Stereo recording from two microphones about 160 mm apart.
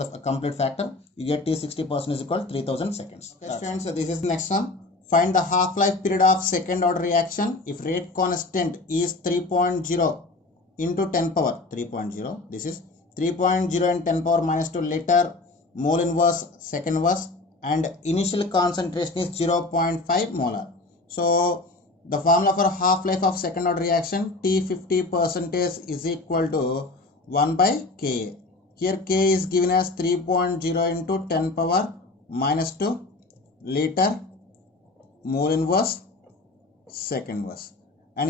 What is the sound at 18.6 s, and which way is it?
Speech, 25° left (ahead or behind).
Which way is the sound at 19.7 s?
60° left (ahead or behind).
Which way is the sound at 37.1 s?
70° left (ahead or behind).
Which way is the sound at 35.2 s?
70° left (ahead or behind).